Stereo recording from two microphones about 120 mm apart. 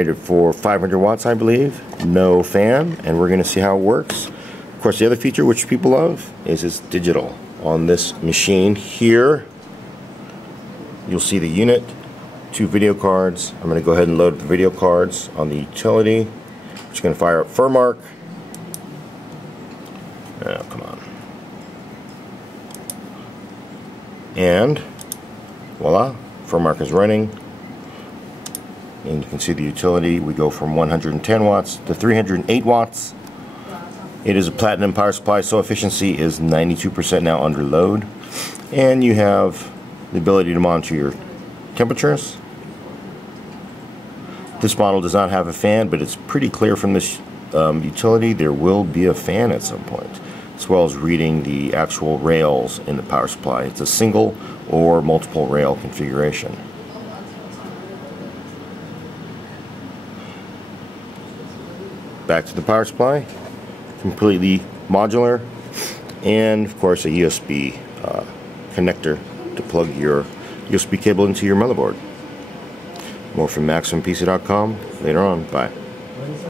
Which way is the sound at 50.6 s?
15° right (ahead or behind).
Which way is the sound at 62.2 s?
10° right (ahead or behind).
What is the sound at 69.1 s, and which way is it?
Speech, centre (ahead or behind).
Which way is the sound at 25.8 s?
5° right (ahead or behind).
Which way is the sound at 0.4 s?
15° right (ahead or behind).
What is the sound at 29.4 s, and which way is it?
Speech, 5° right (ahead or behind).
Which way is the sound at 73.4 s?
15° right (ahead or behind).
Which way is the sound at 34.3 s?
5° right (ahead or behind).